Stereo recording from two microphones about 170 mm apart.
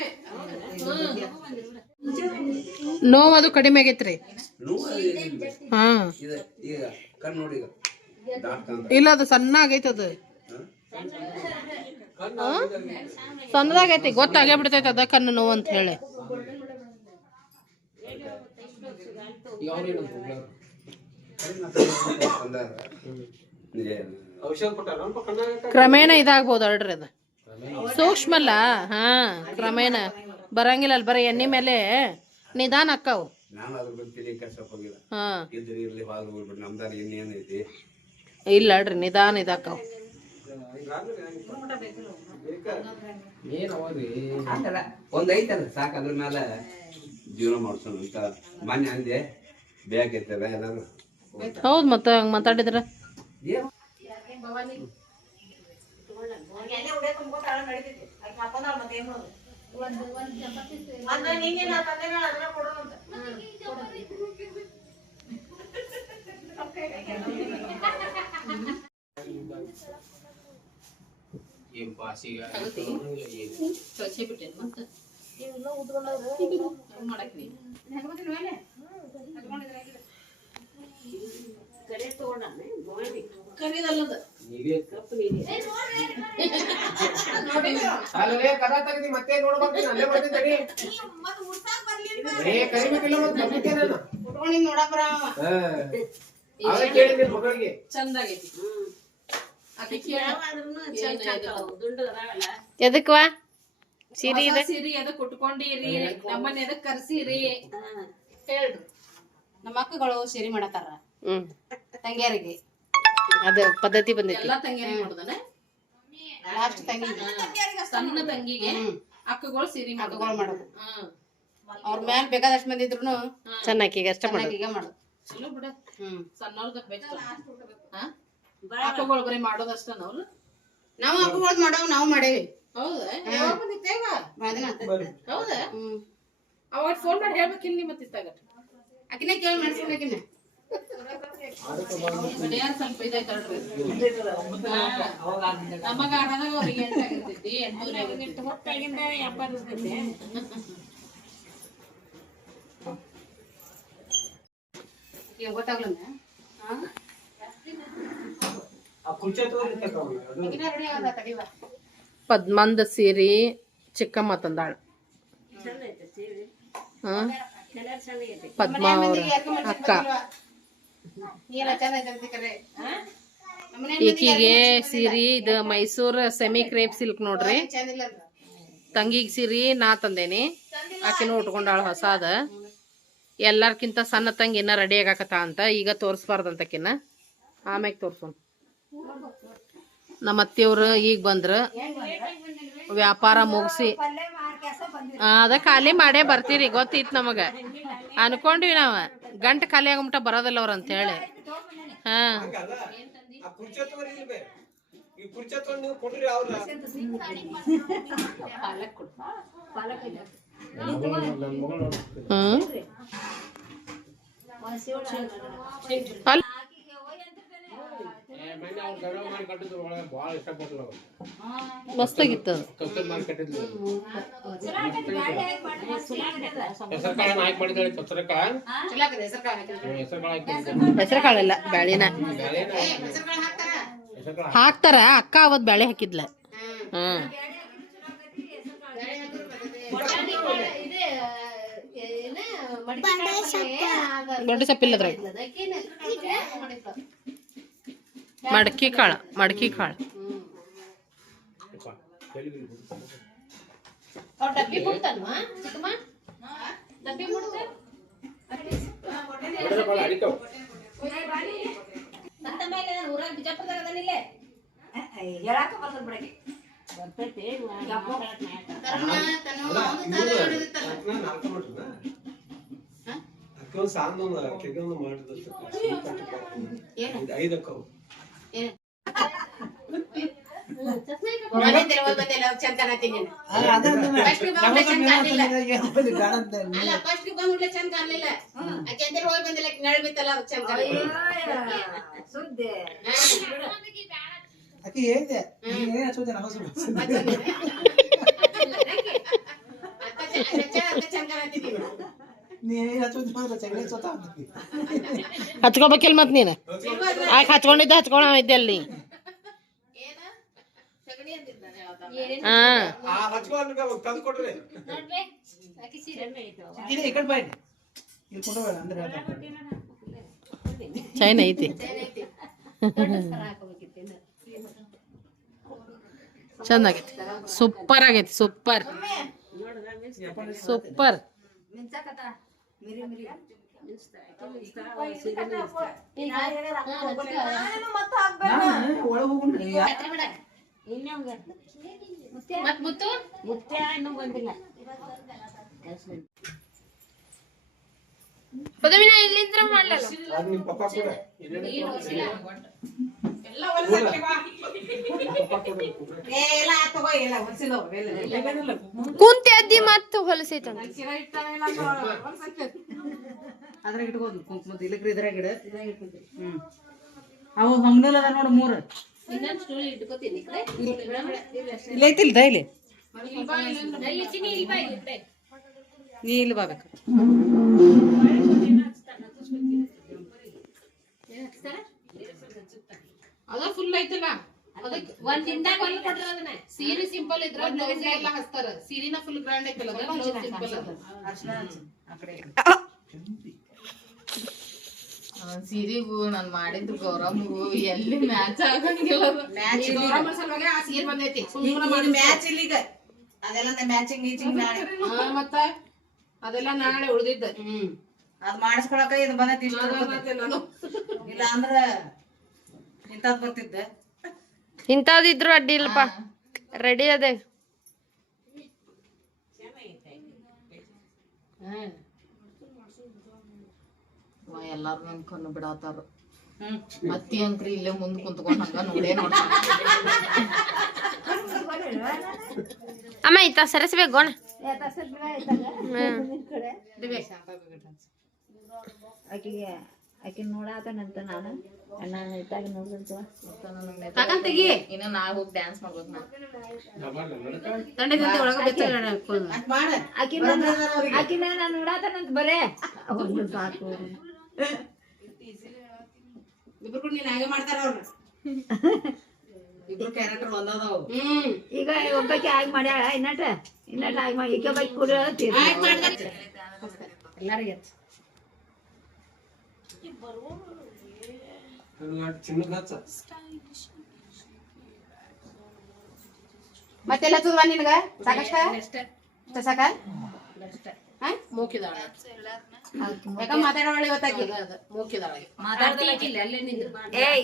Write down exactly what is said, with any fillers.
ನೋವು ಅದು ಕಡಿಮೆ ಆಗೈತ್ರಿ. ಹಾ ಇಲ್ಲ ಅದು ಸಣ್ಣ ಆಗೈತೆ, ಅದು ಸಣ್ಣದಾಗೈತಿ, ಗೊತ್ತಾಗೇ ಬಿಡ್ತೈತೆ ಅದ ಕಣ್ಣು ನೋವು ಅಂತ ಹೇಳಿ. ಕ್ರಮೇಣ ಇದಾಗ್ಬೋದು ಅಲ್ರಿ, ಅದು ಸೂಕ್ಷ್ಮ ಅಲ್ಲ. ಹಾ ಕ್ರಮೇಣ ಬರಂಗಿಲ್ಲ ಅಲ್ಲಿ, ಬರೀ ಎಣ್ಣೆ ಮೇಲೆ ನಿಧಾನ ಅಕ್ಕವು. ಇಲ್ಲ ಅಲ್ರಿ, ನಿಧಾನ ಇದಾಕವು. ಒಂದೈತಲ್ಲ ಸಾಕು, ಅದ್ರ ಮೇಲೆ ಜೀವನ ಮಾಡ್ಸೋಣ ಅಂತ ಮಾನ್ಯ ಅಂದೆ. ಬೇಕಿರ್ತವೆ ಎಲ್ಲಾರು. ಹೌದು, ಮತ್ತೆ ಹಂಗ ಮಾತಾಡಿದ್ರ ಮತ್ತೆ ನೋಡ್ಬರ್ತೀನಿ, ಅಲ್ಲೇ ಬರ್ತೀನಿ. ಎದಕ್ವಾ ಸಿರಿ ಸಿರಿ ಎದಕ್ ಕುಟ್ಕೊಂಡಿರಿ, ನಮ್ಮನ್ನ ಎದಕ್ ಕರ್ಸಿರಿ ಹೇಳ್ರಿ. ನಮ್ಮ ಅಕ್ಕಗಳು ಸಿರಿ ಮಾಡತಾರ ತಂಗ್ಯಾರಿಗೆ, ಅದ ಪದ್ಧತಿ ಬಂದೈತಿ. ಎಲ್ಲಾ ತಂಗ್ಯಾರಿಗೆ ಮಾಡುದನ, ಲಾಸ್ಟ್ ತಂಗಿ ಸಣ್ಣ ತಂಗಿಗೆ ಅಕ್ಕಗಳು ಸಿರಿ ಅಕ್ಕಗಳು ಮಾಡೋದು. ಅವ್ರ ಮ್ಯಾಲ ಬೇಕಾದಷ್ಟು ಮಂದಿ ಇದ್ರು ಚೆನ್ನಾಗಿ ಅಷ್ಟ ಮಾಡೋದು. ಚಲೋ ಬಿಡ. ಹ್ಮ್ ಸಣ್ಣವ್ರದ ಬೆಸ್ಟ್. ಅಕ್ಕಗಳು ಬರೀ ಮಾಡೋದಷ್ಟ. ನಾವು ನಾವು ಅಕ್ಕಗಳು ಮಾಡವ್ ನಾವು ಮಾಡೇವಿ. ಹೌದಾ? ಯಾವಾಗ ಬಂದಿತ್ತೇವ? ಹೌದಾ? ಹ್ಮ್ ಅವಾಗ ಫೋನ್ ಮಾಡಿ ಹೇಳ್ಬೇಕಿಲ್ಲ ನಿಮ್ಮ ತಿತ್ತಾಗ. ಆಕಿನೇ ಕೇಳಿ ಮಾಡಿಸ್ಕೊಂಡಾಕಿನ ಸ್ವಲ್ಪ ಇದೈತಲ್ರಿ. ನಮಗ ಆರಾದಾಗ ಅವ್ರಿಗೆ ಎಂಟಾಗಿರ್ತೈತಿ, ಎಂಟೂರ ಹೊತ್ತಾಗಿಂದ ವ್ಯಾಪಾರ ಇರ್ತೈತಿ. ಗೊತ್ತಾಗ್ಲಂದ ಪದ್ಮಂದ ಸೀರೆ ಚಿಕ್ಕಮ್ಮ ತಂದಾಳ. ಪದ್ಮ ಅಕ್ಕ ಈಕಿಗೆ ಸೀರಿ ಇದು ಮೈಸೂರ್ ಸೆಮಿ ಕ್ರೇಪ್ ಸಿಲ್ಕ್ ನೋಡ್ರಿ. ತಂಗಿಗೆ ಸೀರಿ ನಾ ತಂದೇನಿ, ಆಕಿನೂ ಉಟ್ಕೊಂಡಾಳ ಹೊಸಾದ. ಎಲ್ಲಾರ್ಕಿಂತ ಸಣ್ಣ ತಂಗಿ ಇನ್ನ ರೆಡಿ ಆಗಾಕತ್ತ ಅಂತ, ಈಗ ತೋರಿಸ್ಬಾರ್ದಂತಕಿನ್ನ ಆಮ್ಯಾಗ ತೋರ್ಸೋಣ. ನಮ್ಮ ಅತ್ತೆಯವ್ರು ಈಗ ಬಂದ್ರ, ವ್ಯಾಪಾರ ಮುಗಿಸಿ ಅದ ಖಾಲಿ ಮಾಡೇ ಬರ್ತೀರಿ ಗೊತ್ತಿತ್ತು ನಮಗ. ಅನ್ಕೊಂಡ್ವಿ ನಾವ ಗಂಟೆ ಖಾಲಿ ಆಗಮಟ ಬರೋದಿಲ್ಲ ಅವ್ರ ಅಂತ ಹೇಳಿ. ಹಾ ಮಸ್ತಾಗಿತ್ತು. ಹೆಸರುಕಾಳೆಲ್ಲ ಬ್ಯಾಳಿನ ಹಾಕ್ತಾರ. ಅಕ್ಕ ಅವತ್ ಬ್ಯಾಳೆ ಹಾಕಿದ್ಲ. ಹ್ಮ್ ದೊಡ್ಡ ಸಪ್ಪಿಲ್ಲದ್ರ ಮಡಕಿ ಕಾಳ ಮಡಕಿ ಕಾಳ और डब्बी मुड़तनवा चिकमा डब्बी मुड़ते बडे बाल अडिको ಅಂತ ಮೇಲೆ ಊರ ಬಿಜಾಪುರದಾಗ ಅದನಿಲ್ಲ ಹೇಳಾಕ ಬರ್ತದ ಬಿಡಕ್ಕೆ ಬರ್ತೈತೆ ಯಪ್ಪ ಕರ್ಮ ತನ್ನ ಅವನು ತರ ಹಿಡಿದಿತ್ತಲ್ಲ ನಾನು ಅರ್ಥ ಮಾಡ್ತದ ಹ ಅಕ್ಕೋ ಸಾಂದನ ಕೆಗನ ಮಾಡಿದ ಏನು ಐದಕ್ಕೋ ಏನು ನಾನು ತೆರವ ಬಂದೆಲ್ಲ ಚಂಕನ ತಿನ್ನೇನೆ ಅದೊಂದು ಫಸ್ಟ್ ಬಂದ್ರೆ ಚಂಕನಿಲ್ಲ ಅಲ್ಲ ಫಸ್ಟ್ ಬಂದ್ರೆ ಚಂಕನಿಲ್ಲ ಆಕೆ ಅಂದ್ರೆ ಹೋಗಿ ಬಂದೆಲ್ಲ ನಳ ಬಿತ್ತಲ್ಲ ಚಂಕನ ಸುದ್ದೆ ಆಕೆ ಹೇಳಿದೆ ನೀನೇ ಅಚ್ಚೋದೆ ನಮಸ ಅಕ್ಕ ಅಕ್ಕ ಚಂಕನ ತಿನ್ನಿ ನೀನೇ ಅಚ್ಚೋದೆ ಮಾತ್ರ ಚಂಕನ ಸೋತಾ ಹಚ್ಕೋಬೇಕಿಲ್ಲ ಮತ್ ನೀನು ಆ ಹಚ್ಕೊಂಡಿದ್ದ ಹಚ್ಕೊಳ ಇದ್ದೆ ಅಲ್ಲಿ ಹಾ ಆ ಹಚ್ಕೊಳ್ಳೋಕೆ ತಂದು ಕೊಡ್ರಿ ನೋಡ್ಬೇ ಆಕಿ ಸೀರೆ ಮೇಯ್ತು ಇದು ಈ ಕಡೆ ಬೈ ಇಲ್ಲಿ ಕೊಡಬೇಡ ಅಂದ್ರೆ ಚೈನ್ ಐತಿ ಚೈನ್ ಐತಿ ಸರ ಹಾಕಬೇಕಿತ್ತು ಚಂದ ಆಗೈತಿ ಸೂಪರ್ ಆಗೈತಿ ಸೂಪರ್ ಸೂಪರ್ ಮಿಂಚಕತ ಮಿರಿ ಮಿರಿ ಮಿಂಚ್ತಾ ಮಿಂಚ್ತಾ ಸೀರೆ ಮಿಂಚ್ತಾ ಈಗ ನಾನು ಮತ್ತೆ ಹಾಕಬೇಡ ಒಳ ಹೋಗ್ಬಿಡ್ರಿ ಯಾತ್ರೆ ಬಿಡ ಇನ್ನೇ ಹೋಗ ಮತ್ ಮುತ್ತು ಮುತ್ತೆ ಇನ್ನೂ ಬಂದಿಲ್ಲ ಪದವಿನ ಇಲ್ಲಿಂದ್ರ ಮಾಡಲ್ಲ ಅದು ನಿಮ್ಮ ಪಪ್ಪ ಕೂಡ ಎಲ್ಲ ಹೊಲಸಕ್ಕೆ ಬಾ ಎಲ್ಲ ತಗೋ ಎಲ್ಲ ಹೊಲಸಿದವ ಎಲ್ಲ ಕುಂತೆ ಅದ್ದಿ ಮತ್ತೆ ಹೊಲಸೈತ ಸಿರ ಇಟ್ಟಲ್ಲ ಹೊಲಸಕ್ಕೆ ಅದ್ರಾಗ ಇಟ್ಕೋದು ಕುಂಕುಮದ ಇಲಕ್ರಿ ಇದ್ರಾಗ ಇಡ ಇದ್ರಾಗ ಇಟ್ಕೋತೀವಿ ಹ್ಮ್ ಅವು ಹಂಗನಲ್ಲ ಅದ ನೋಡು ಮೂರು ಇನ್ನೊಂದು ಸ್ಟೂಲ್ ಇಟ್ಕೋತೀನಿ ಇಲ್ಲ ಐತಿಲ್ಲ ದೈಲಿ ನೀ ಇಲ್ಲಿ ಬಾಬೇಕು ಅದ ಫುಲ್ ಐತಲ್ಲ ಅದಕ್ಕೆ ಒಂದ್ ದಿನದಾಗ ಒಂದ್ ಕೊಟ್ರ ಅದನ್ನ ಸೀರೆ ಸಿಂಪಲ್ ಇದ್ರ ಬ್ಲೌಸ್ ಎಲ್ಲ ಹಚ್ತಾರ ಸೀರೆನ ಫುಲ್ ಗ್ರ್ಯಾಂಡ್ ಐತಲ್ಲ ಅದ ಬ್ಲೌಸ್ ಸಿಂಪಲ್ ಅದ ಆ ಕಡೆ ಸೀರೆಗೂ ನಾನು ಮಾಡಿದ್ದು ಗೌರಮ್ಮಗೂ ಎಲ್ಲಿ ಮ್ಯಾಚ್ ಆಗಂಗಿಲ್ಲ ಮ್ಯಾಚ್ ಗೌರಮ್ಮ ಸಲುವಾಗಿ ಆ ಸೀರೆ ಬಂದೈತಿ ಸುಮ್ಮನೆ ಮ್ಯಾಚ್ ಇಲ್ಲ ಈಗ ಅದೆಲ್ಲ ಮ್ಯಾಚಿಂಗ್ ಗೀಚಿಂಗ್ ನಾಳೆ ಮತ್ತ ಅದೆಲ್ಲ ನಾಳೆ ಉಳಿದಿದ್ದ ಹ್ಮ್ ಅದ್ ಮಾಡಿಸ್ಕೊಳಕ ಇದು ಬಂದೈತಿ ಇಷ್ಟ ಇಲ್ಲ ಅಂದ್ರ ಇಂಥದ್ ಬರ್ತಿದ್ದ ಇಂಥದಿದ್ರು ಅಡ್ಡಿ ಇಲ್ಲಪ್ಪ ರೆಡಿ ಅದೇ ಹ್ಮ್ ಎಲ್ಲಾರು ಅನ್ಕೊಂಡು ಬಿಡಾತಾರ ಅತ್ತಿ ಅಂಕ್ರಿ ಇಲ್ಲೇ ಮುಂದ್ ಕುಂತ್ಕೊಂಡ್ ಹಂಗ ನೋಡೇ ನೋಡ್ತಾರ ಅಮ್ಮ ಇತ್ತ ಸರಸ್ಬೇಕು ಗೋಣ ಆಕಿಗೆ ಆಕಿ ನೋಡಾತನಂತ ನಾನು ನಾನು ಇತ್ತಾಗ ನೋಡ್ದಂತ ಕಾಕನ್ ತೆಗಿ ಇನ್ನ ನಾ ಹೋಗಿ ಡ್ಯಾನ್ಸ್ ಮಾಡ್ಬೇಕು ನಾನು ತಂಡದಂತೆ ಒಳಗ ಬೆಚ್ಚ ಮಾಡ ಆಕಿ ಆಕಿ ನಾನು ನೋಡಾತನಂತ ಬರೇ ಹೋಗ್ಲಿ ಸಾಕು ಇಬ್ರು ಕೂಡ ನೀನ್ ಹಾಗೆ ಮಾಡ್ತಾರ ಅವ್ರು ಇಬ್ರು ಕ್ಯಾರೆಕ್ಟರ್ ಒಂದದಾವು ಹ್ಮ್ ಈಗ ಒಬ್ಬಕ್ಕೆ ಹಾಗೆ ಮಾಡ್ಯಾಳ ಇನ್ನಟ ಇನ್ನಟ ಹಾಗೆ ಮಾಡಿ ಈಗ ಬೈಕ್ ಕೂಡ ಎಲ್ಲರಿಗೆ ಮತ್ತೆಲ್ಲ ಚೂರ್ವಾ ನಿನಗ ಸಾಕಷ್ಟ ಸಾಕ ಮೂಕಿದಾಳ ಮಾತಾಡೋಳ ಇವತ್ತಾಗಿ ಮೂಕಿದಾಳ ಮಾತಾಡ್ತಿಲ್ಲ ಅಲ್ಲೇ ನಿಂದ್ರು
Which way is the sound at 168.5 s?
10° right (ahead or behind).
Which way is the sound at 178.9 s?
10° right (ahead or behind).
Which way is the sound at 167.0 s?
5° right (ahead or behind).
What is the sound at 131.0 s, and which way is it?
A woman's voice, 45° left (ahead or behind).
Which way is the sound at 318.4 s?
45° left (ahead or behind).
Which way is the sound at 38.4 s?
5° right (ahead or behind).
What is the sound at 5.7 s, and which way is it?
Speech, 80° left.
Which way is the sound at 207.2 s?
30° right (ahead or behind).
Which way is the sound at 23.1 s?
15° left (ahead or behind).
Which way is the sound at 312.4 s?
5° left (ahead or behind).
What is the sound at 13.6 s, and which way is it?
A woman's voice, 15° left (ahead or behind).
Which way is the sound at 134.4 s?
70° left (ahead or behind).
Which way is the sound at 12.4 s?
15° right (ahead or behind).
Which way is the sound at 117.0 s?
40° left (ahead or behind).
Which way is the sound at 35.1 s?
5° right (ahead or behind).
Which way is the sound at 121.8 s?
Centre (ahead or behind).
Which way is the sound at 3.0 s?
60° left (ahead or behind).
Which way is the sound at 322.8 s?
40° right (ahead or behind).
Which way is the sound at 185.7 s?
Centre (ahead or behind).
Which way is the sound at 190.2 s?
20° right (ahead or behind).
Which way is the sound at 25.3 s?
15° left (ahead or behind).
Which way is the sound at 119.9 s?
Centre (ahead or behind).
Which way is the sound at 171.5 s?
10° left (ahead or behind).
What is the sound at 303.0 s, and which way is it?
Speech, 35° left (ahead or behind).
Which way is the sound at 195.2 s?
15° right (ahead or behind).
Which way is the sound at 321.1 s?
40° right (ahead or behind).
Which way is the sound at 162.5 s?
5° right (ahead or behind).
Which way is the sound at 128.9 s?
20° right (ahead or behind).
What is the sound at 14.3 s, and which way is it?
Speech, 35° left (ahead or behind).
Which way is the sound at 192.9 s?
15° right (ahead or behind).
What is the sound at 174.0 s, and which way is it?
Speech, 10° right (ahead or behind).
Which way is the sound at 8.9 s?
80° left.